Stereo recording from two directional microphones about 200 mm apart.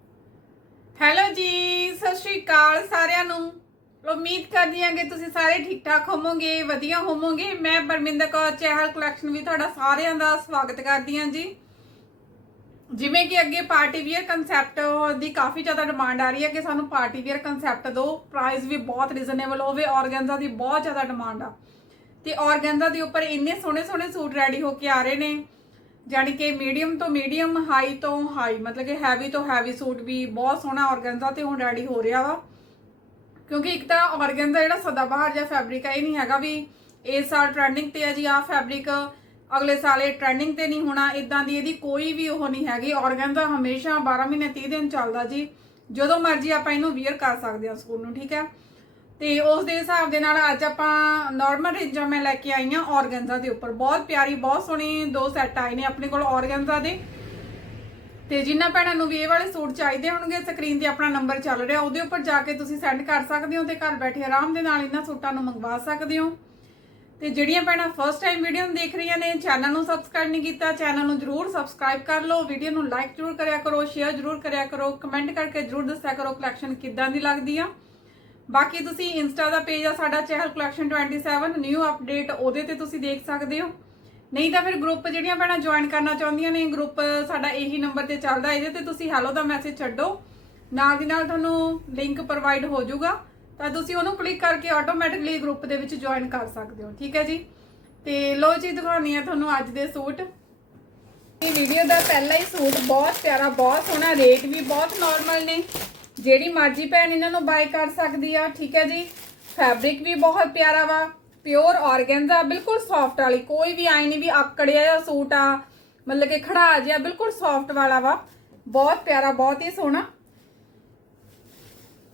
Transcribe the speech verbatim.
Hello ਜੀ, ਸਤਿ ਸ਼੍ਰੀ ਅਕਾਲ ਸਾਰਿਆਂ ਨੂੰ। ਉਮੀਦ ਕਰਦੀ ਹਾਂ ਕਿ ਤੁਸੀਂ ਸਾਰੇ ਠੀਕ ਠਾਕ ਹੋਵੋਗੇ, ਵਧੀਆ ਹੋਵੋਗੇ। ਮੈਂ ਪਰਮਿੰਦਰ ਕੌਰ ਚਹਿਲ ਕਲੈਕਸ਼ਨ ਵੀ ਤੁਹਾਡਾ ਸਾਰਿਆਂ ਦਾ ਸਵਾਗਤ ਕਰਦੀ ਹਾਂ ਜੀ। ਜਿਵੇਂ ਕਿ ਅੱਗੇ ਪਾਰਟੀ ਵੇਅਰ ਕਨਸੈਪਟ ਦੀ ਕਾਫੀ ਜ਼ਿਆਦਾ ਡਿਮਾਂਡ ਆ ਰਹੀ ਹੈ ਕਿ ਸਾਨੂੰ ਪਾਰਟੀ ਵੇਅਰ ਕਨਸੈਪਟ ਦਿਓ, ਪ੍ਰਾਈਸ ਵੀ ਬਹੁਤ ਰੀਜ਼ਨੇਬਲ ਹੋਵੇ। ਔਰਗੈਂਜ਼ਾ ਦੀ ਬਹੁਤ ਜ਼ਿਆਦਾ ਡਿਮਾਂਡ ਆ ਤੇ ਔਰਗੈਂਜ਼ਾ ਦੇ ਉੱਪਰ ਇੰਨੇ ਸੋਹਣੇ ਸੋਹਣੇ ਸੂਟ ਰੈਡੀ ਹੋ ਕੇ ਆ ਰਹੇ ਨੇ, ਜਾਨੀ ਕਿ ਮੀਡੀਅਮ ਤੋਂ ਮੀਡੀਅਮ, ਹਾਈ ਤੋਂ ਹਾਈ, ਮਤਲਬ ਕਿ ਹੈਵੀ ਤੋਂ ਹੈਵੀ ਸੂਟ ਵੀ ਬਹੁਤ ਸੋਹਣਾ ਔਰਗੈਂਜ਼ਾ ਤੇ ਹੁਣ ਰੈਡੀ ਹੋ ਰਿਹਾ ਵਾ। ਕਿਉਂਕਿ ਇੱਕ ਤਾਂ ਔਰਗੈਂਜ਼ਾ ਜਿਹੜਾ ਸਦਾਬਹਾਰ ਜਿਹਾ ਫੈਬਰਿਕ ਹੈ, ਇਹ ਨਹੀਂ ਹੈਗਾ ਵੀ ਇਸ ਸਾਲ ਟ੍ਰੈਂਡਿੰਗ ਤੇ ਹੈ ਜੀ ਆਹ ਫੈਬਰਿਕ, ਅਗਲੇ ਸਾਲ ਇਹ ਟ੍ਰੈਂਡਿੰਗ ਤੇ ਨਹੀਂ ਹੋਣਾ, ਇਦਾਂ ਦੀ ਇਹਦੀ ਕੋਈ ਵੀ ਉਹ ਨਹੀਂ ਹੈਗੀ। ਔਰਗੈਂਜ਼ਾ ਹਮੇਸ਼ਾ ਬਾਰਾਂ ਮਹੀਨੇ ਤੀਹ ਦਿਨ ਚੱਲਦਾ ਜੀ, ਜਦੋਂ ਮਰਜ਼ੀ ਆਪਾਂ ਇਹਨੂੰ ਵੀਅਰ ਕਰ ਸਕਦੇ ਹਾਂ ਸੂਟ ਨੂੰ, ਠੀਕ ਹੈ। ਤੇ ਉਸ ਦੇ ਹਿਸਾਬ ਦੇ ਨਾਲ ਅੱਜ ਆਪਾਂ ਨਾਰਮਲ ਰੇਂਜਾਂ ਮੈਂ ਲੈ ਕੇ ਆਈ ਹਾਂ ਔਰਗੈਂਜ਼ਾ ਦੇ ਉੱਪਰ। ਬਹੁਤ ਪਿਆਰੀ, ਬਹੁਤ ਸੋਹਣੀ ਦੋ ਸੈੱਟ ਆਏ ਨੇ ਆਪਣੇ ਕੋਲ ਔਰਗੈਂਜ਼ਾ ਦੇ। ਤੇ ਜਿਨ੍ਹਾਂ ਭੈਣਾਂ ਨੂੰ ਵੀ ਇਹ ਵਾਲੇ ਸੂਟ ਚਾਹੀਦੇ ਹੋਣਗੇ, ਸਕਰੀਨ ਤੇ ਆਪਣਾ ਨੰਬਰ ਚੱਲ ਰਿਹਾ, ਉਹਦੇ ਉੱਪਰ ਜਾ ਕੇ ਤੁਸੀਂ ਸੈਂਡ ਕਰ ਸਕਦੇ ਹੋ ਤੇ ਘਰ ਬੈਠੇ ਆਰਾਮ ਦੇ ਨਾਲ ਇਹਨਾਂ ਸੂਟਾਂ ਨੂੰ ਮੰਗਵਾ ਸਕਦੇ ਹੋ। ਤੇ ਜਿਹੜੀਆਂ ਭੈਣਾਂ ਫਸਟ ਟਾਈਮ ਵੀਡੀਓ ਨੂੰ ਦੇਖ ਰਹੀਆਂ ਨੇ, ਚੈਨਲ ਨੂੰ ਸਬਸਕ੍ਰਾਈਬ ਨਹੀਂ ਕੀਤਾ, ਚੈਨਲ ਨੂੰ ਜ਼ਰੂਰ ਸਬਸਕ੍ਰਾਈਬ ਕਰ ਲਓ। ਵੀਡੀਓ ਨੂੰ ਲਾਈਕ ਜ਼ਰੂਰ ਕਰਿਆ ਕਰੋ, ਸ਼ੇਅਰ ਜ਼ਰੂਰ ਕਰਿਆ ਕਰੋ, ਕਮੈਂਟ ਕਰਕੇ ਜ਼ਰੂਰ ਦੱਸਿਆ ਕਰੋ ਕਲੈਕਸ਼ਨ ਕਿੱਦਾਂ ਦੀ ਲੱਗਦੀ ਆ। ਬਾਕੀ ਤੁਸੀਂ ਇੰਸਟਾ ਦਾ ਪੇਜ ਆ ਸਾਡਾ ਚਹਿਲ ਕਲੈਕਸ਼ਨ ਸੱਤਾਈ, ਨਿਊ ਅਪਡੇਟ ਉਹਦੇ ਤੇ ਤੁਸੀਂ ਦੇਖ ਸਕਦੇ ਹੋ। ਨਹੀਂ ਤਾਂ ਫਿਰ ਗਰੁੱਪ ਜਿਹੜੀਆਂ ਭੈਣਾਂ ਜੁਆਇਨ ਕਰਨਾ ਚਾਹੁੰਦੀਆਂ ਨੇ, ਗਰੁੱਪ ਸਾਡਾ ਇਹੀ ਨੰਬਰ ਤੇ ਚੱਲਦਾ, ਇਹਦੇ ਤੇ ਤੁਸੀਂ ਹੈਲੋ ਦਾ ਮੈਸੇਜ ਛੱਡੋ, ਨਾਲ ਦੀ ਨਾਲ ਤੁਹਾਨੂੰ ਲਿੰਕ ਪ੍ਰੋਵਾਈਡ ਹੋ ਜਾਊਗਾ, ਤਾਂ ਤੁਸੀਂ ਉਹਨੂੰ ਕਲਿੱਕ ਕਰਕੇ ਆਟੋਮੈਟਿਕਲੀ ਗਰੁੱਪ ਦੇ ਵਿੱਚ ਜੁਆਇਨ ਕਰ ਸਕਦੇ ਹੋ, ਠੀਕ ਹੈ ਜੀ। ਤੇ ਲੋ ਜੀ, ਦਿਖਾਉਣੀ ਆ ਤੁਹਾਨੂੰ ਅੱਜ ਦੇ ਸੂਟ। ਇਹ ਵੀਡੀਓ ਦਾ ਪਹਿਲਾ ਹੀ ਸੂਟ ਬਹੁਤ ਪਿਆਰਾ, ਬਹੁਤ ਸੋਹਣਾ, ਰੇਟ ਵੀ ਬਹੁਤ ਨਾਰਮਲ ਨੇ, ਜਿਹੜੀ ਮਰਜ਼ੀ ਭੈਣ ਇਹਨਾਂ ਨੂੰ ਬਾਈ ਕਰ ਸਕਦੀ ਆ, ਠੀਕ ਹੈ ਜੀ। ਫੈਬਰਿਕ ਵੀ ਬਹੁਤ ਪਿਆਰਾ ਵਾ, ਪਿਓਰ ਔਰਗੈਂਜ਼ਾ, ਬਿਲਕੁਲ ਸੌਫਟ ਵਾਲੀ, ਕੋਈ ਵੀ ਆਈ ਨਹੀਂ ਵੀ ਆਕੜਿਆ ਜਿਹਾ ਸੂਟ ਆ, ਮਤਲਬ ਕਿ ਖੜਾ ਜਿਹਾ, ਬਿਲਕੁਲ ਸੌਫਟ ਵਾਲਾ ਵਾ। ਬਹੁਤ ਪਿਆਰਾ, ਬਹੁਤ ਹੀ ਸੋਹਣਾ।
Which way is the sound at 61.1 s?
Centre (ahead or behind).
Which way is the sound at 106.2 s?
25° left (ahead or behind).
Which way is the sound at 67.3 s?
5° left (ahead or behind).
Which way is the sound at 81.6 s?
5° left (ahead or behind).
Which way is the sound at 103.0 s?
15° left (ahead or behind).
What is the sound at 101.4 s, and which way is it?
A woman's voice, 15° left (ahead or behind).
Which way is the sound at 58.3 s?
Centre (ahead or behind).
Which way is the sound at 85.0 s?
Centre (ahead or behind).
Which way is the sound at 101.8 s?
20° left (ahead or behind).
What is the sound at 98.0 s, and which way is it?
A woman's voice, centre (ahead or behind).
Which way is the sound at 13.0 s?
Centre (ahead or behind).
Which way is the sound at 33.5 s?
Centre (ahead or behind).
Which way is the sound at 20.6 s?
Centre (ahead or behind).